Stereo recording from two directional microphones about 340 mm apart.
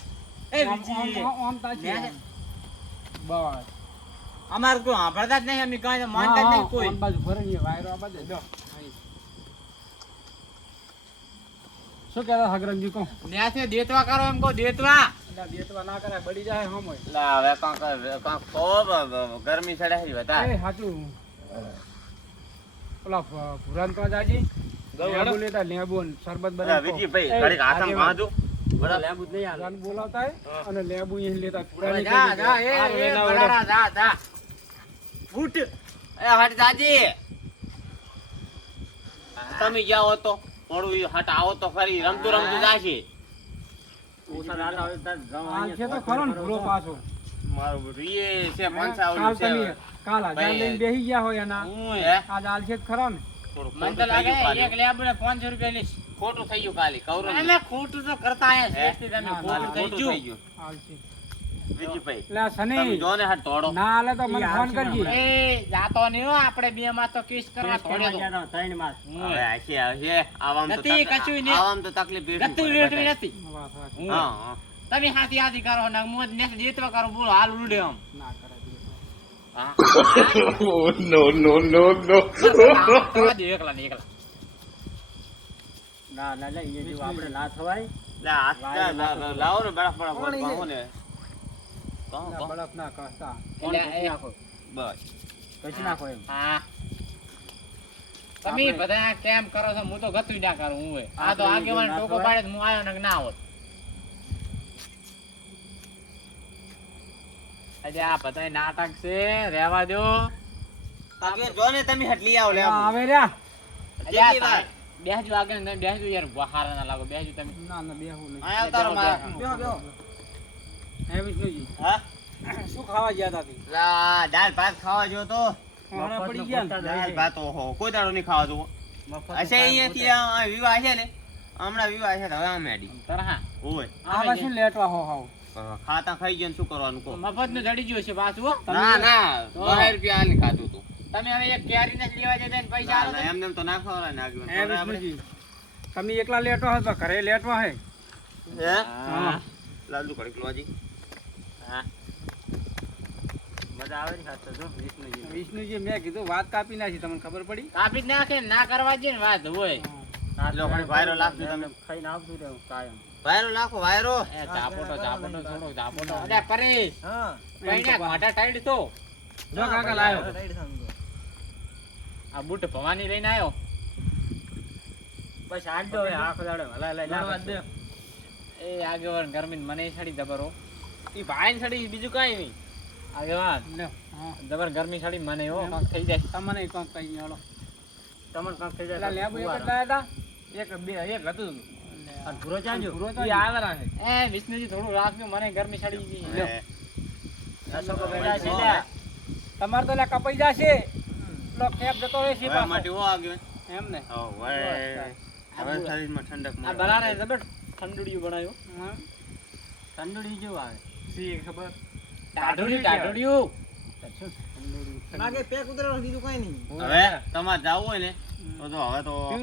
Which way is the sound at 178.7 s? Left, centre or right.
Centre.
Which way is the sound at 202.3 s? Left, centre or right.
Centre.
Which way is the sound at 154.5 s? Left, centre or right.
Centre.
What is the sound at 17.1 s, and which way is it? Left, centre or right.
Speech, centre.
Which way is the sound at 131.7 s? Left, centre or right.
Centre.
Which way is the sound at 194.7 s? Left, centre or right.
Centre.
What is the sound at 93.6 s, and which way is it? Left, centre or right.
Speech, centre.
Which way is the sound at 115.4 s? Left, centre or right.
Left.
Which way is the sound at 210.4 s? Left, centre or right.
Centre.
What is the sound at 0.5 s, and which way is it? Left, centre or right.
Speech, centre.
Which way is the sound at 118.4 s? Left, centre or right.
Centre.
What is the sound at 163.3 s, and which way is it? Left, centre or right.
Speech, centre.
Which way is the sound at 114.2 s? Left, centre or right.
Centre.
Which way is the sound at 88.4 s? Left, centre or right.
Centre.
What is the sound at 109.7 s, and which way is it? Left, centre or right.
Speech, centre.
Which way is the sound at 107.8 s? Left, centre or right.
Centre.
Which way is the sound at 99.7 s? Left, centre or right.
Left.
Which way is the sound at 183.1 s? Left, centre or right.
Centre.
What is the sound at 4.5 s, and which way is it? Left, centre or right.
A man's voice, centre.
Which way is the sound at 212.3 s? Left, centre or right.
Centre.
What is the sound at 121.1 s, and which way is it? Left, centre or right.
Speech, centre.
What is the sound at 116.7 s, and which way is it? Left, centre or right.
Speech, centre.